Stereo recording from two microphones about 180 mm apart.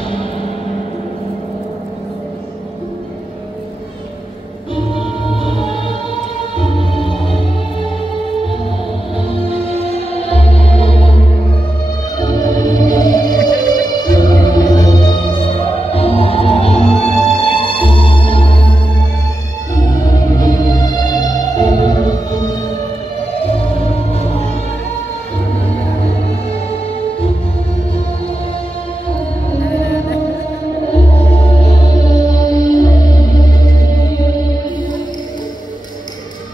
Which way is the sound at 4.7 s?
30° left (ahead or behind).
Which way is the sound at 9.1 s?
30° left (ahead or behind).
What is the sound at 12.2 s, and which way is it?
Music, 20° left (ahead or behind).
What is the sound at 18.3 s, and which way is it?
Music, 30° left (ahead or behind).